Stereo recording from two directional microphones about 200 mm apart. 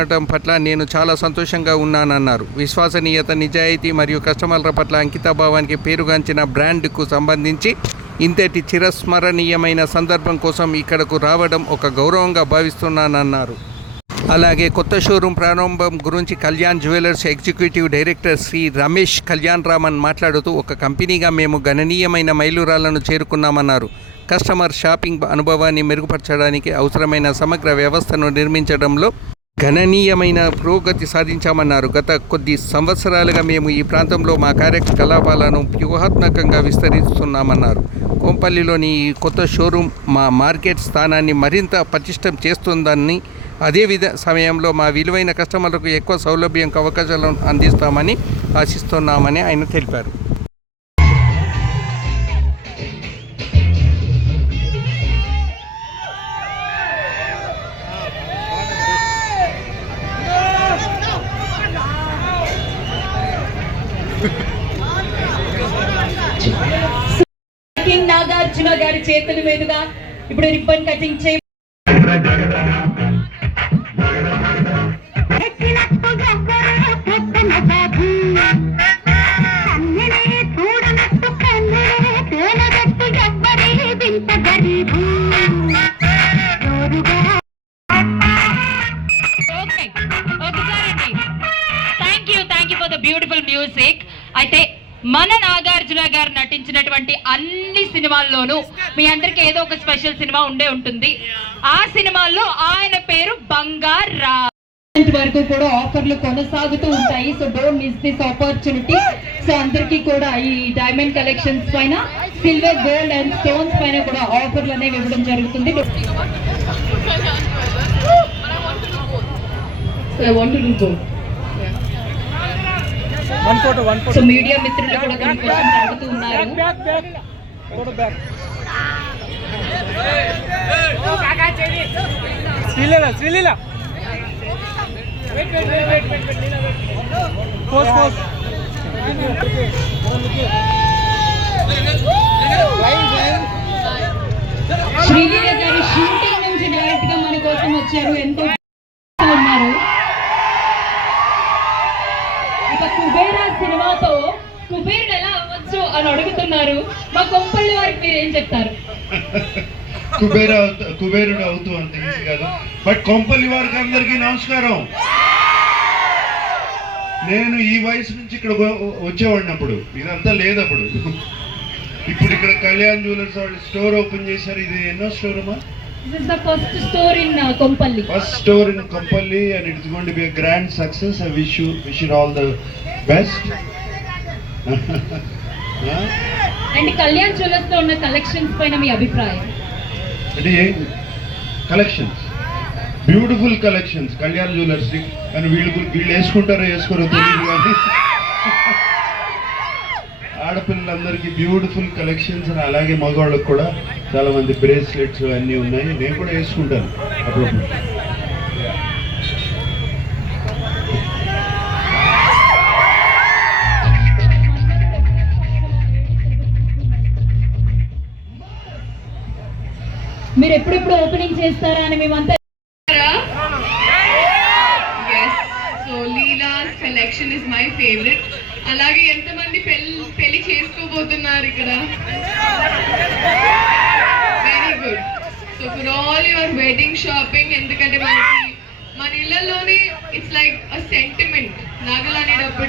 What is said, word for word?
పట్ల నేను చాలా సంతోషంగా ఉన్నానన్నారు. విశ్వసనీయత, నిజాయితీ మరియు కస్టమర్ల పట్ల అంకితభావానికి పేరుగాంచిన బ్రాండ్కు సంబంధించి ఇంతటి చిరస్మరణీయమైన సందర్భం కోసం ఇక్కడకు రావడం ఒక గౌరవంగా భావిస్తున్నానన్నారు. అలాగే కొత్త షోరూమ్ ప్రారంభం గురించి Kalyan jewellers executive director Shri Ramesh Kalyan Raman మాట్లాడుతూ, ఒక కంపెనీగా మేము గణనీయమైన మైలురాళ్లను చేరుకున్నామన్నారు. కస్టమర్ షాపింగ్ అనుభవాన్ని మెరుగుపరచడానికి అవసరమైన సమగ్ర వ్యవస్థను నిర్మించడంలో గణనీయమైన పురోగతి సాధించామన్నారు. గత కొద్ది సంవత్సరాలుగా మేము ఈ ప్రాంతంలో మా కార్యకలాపాలను వ్యూహాత్మకంగా విస్తరిస్తున్నామన్నారు. కోంపల్లిలోని ఈ కొత్త షోరూమ్ మా మార్కెట్ స్థానాన్ని మరింత పటిష్టం చేస్తుందని, అదే విధ సమయంలో మా విలువైన కస్టమర్లకు ఎక్కువ సౌలభ్యం అవకాశాలను అందిస్తామని ఆశిస్తున్నామని ఆయన తెలిపారు. నాగార్జున గారి చేతుల మీదుగా ఇప్పుడు రిబ్బన్ కటింగ్ చేయ బ్యూటిఫుల్ మ్యూజిక్. అయితే మన నాగార్జున గారు నటించినటువంటి అన్ని సినిమాల్లోనూ మీ అందరికీ ఏదో ఒక స్పెషల్ సినిమా ఉండే ఉంటుంది. ఆ సినిమాల్లో ఆయన పేరు బంగారా వరకు కూడా ఆఫర్లు కొనసాగుతూ ఉంటాయి. So don't miss this opportunity. So అందరికీ కూడా ఈ డైమండ్ కలెక్షన్స్ పైన, సిల్వర్, గోల్డ్ అండ్ స్టోన్స్ పైన కూడా ఆఫర్లు అనేవి ఇవ్వడం జరుగుతుంది. సో మీడియా మిత్రులు కూడా కొన్ని క్వశ్చన్స్ అడుగుతూ ఉన్నారు. శ్రీలీల గారు షూటింగ్ నుంచి డైరెక్ట్ గా మన కోసం వచ్చారు. ఎంతో ఉన్నారు. కుబేరా సినిమాతో కుబేరుడు ఎలా అవ్వచ్చు అని అడుగుతున్నారు. మా కొంపల్లి వారికి మీరు ఏం చెప్తారు? కుబేరా కుబేరుడు అవుతూ అంత ఈజీ కాదు. బట్ కొంపల్లి వారికి అందరికీ నమస్కారం. నేను ఈ వయసు నుంచి ఇక్కడ వచ్చేవాడినప్పుడు ఇదంతా లేదప్పుడు. ఇప్పుడు ఇక్కడ కళ్యాణ్ జ్యువెలర్స్ వాళ్ళు స్టోర్ ఓపెన్ చేశారు. ఇది ఎన్నో స్టోర్ అమ్మా? This is the first store in uh, Kompalli. First store in Kompalli, and it is going to be a grand success. I wish you, wish you all the best. And Kalyan Jewellers lo unna collections paina mee abhiprayam? Ante collections, beautiful collections. Kalyan Jewellers and we'll we'll eskuntaro eskoro teliyadu gaani ఆడపిల్లలందరికీ beautiful collections, అని అలాగే మగవాళ్ళకి కూడా చాలా మంది bracelets అన్నీ ఉన్నాయి. నేను కూడా వేసుకుంటాను అప్పుడప్పుడు. మీరు ఎప్పుడెప్పుడు ఓపెనింగ్ చేస్తారా అని మేమంతా. So Leela's collection is my favourite. అలాగే ఎంతమంది పెళ్లి పెళ్లి చేసుకోబోతున్నారు ఇక్కడ? Very good. So for all your wedding shopping, ఎందుకంటే మనకి మన ఇళ్లలోనే ఇట్స్ లైక్ అ సెంటిమెంట్. నగలు అనేటప్పుడు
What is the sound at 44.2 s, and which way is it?
Speech, 55° right (ahead or behind).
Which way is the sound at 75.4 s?
65° left (ahead or behind).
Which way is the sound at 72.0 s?
35° right (ahead or behind).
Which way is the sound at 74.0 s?
20° right (ahead or behind).